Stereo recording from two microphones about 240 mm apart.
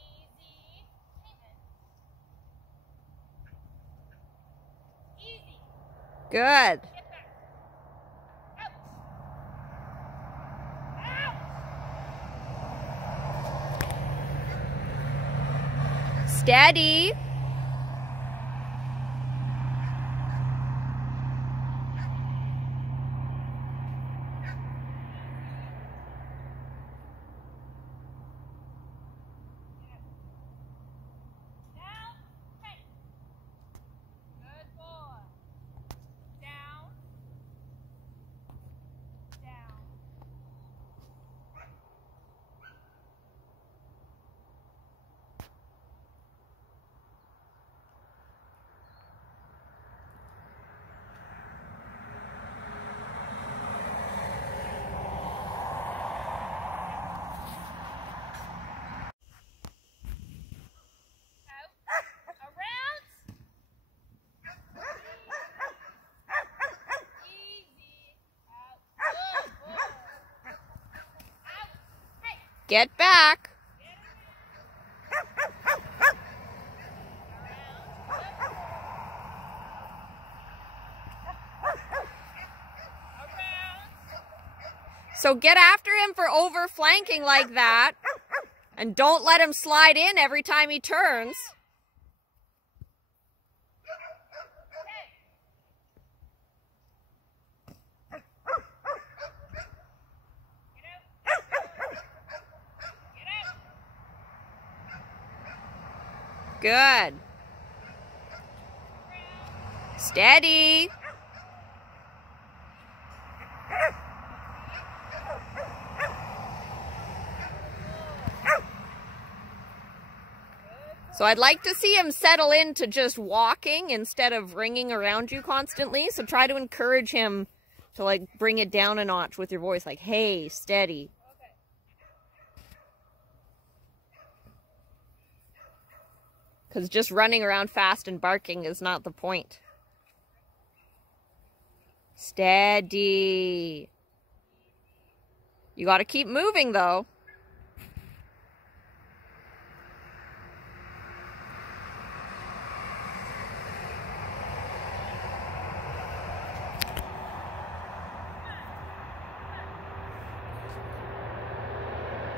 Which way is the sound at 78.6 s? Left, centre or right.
Centre.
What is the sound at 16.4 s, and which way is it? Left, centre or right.
A woman's voice, centre.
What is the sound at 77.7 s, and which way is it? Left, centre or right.
Vehicle, left.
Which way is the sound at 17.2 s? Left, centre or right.
Left.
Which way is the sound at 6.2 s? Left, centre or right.
Centre.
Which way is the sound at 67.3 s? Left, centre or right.
Centre.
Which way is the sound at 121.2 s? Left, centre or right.
Centre.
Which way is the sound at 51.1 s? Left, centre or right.
Left.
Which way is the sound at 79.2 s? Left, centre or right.
Centre.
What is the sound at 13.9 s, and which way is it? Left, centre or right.
Vehicle, left.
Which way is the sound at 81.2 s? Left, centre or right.
Centre.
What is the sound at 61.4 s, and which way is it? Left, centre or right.
Dog, centre.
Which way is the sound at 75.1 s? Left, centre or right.
Centre.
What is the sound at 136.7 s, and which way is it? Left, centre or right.
Speech, centre.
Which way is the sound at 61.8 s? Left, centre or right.
Centre.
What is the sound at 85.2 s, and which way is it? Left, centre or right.
A woman's voice, centre.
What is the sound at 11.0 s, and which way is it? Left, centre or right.
Vehicle, centre.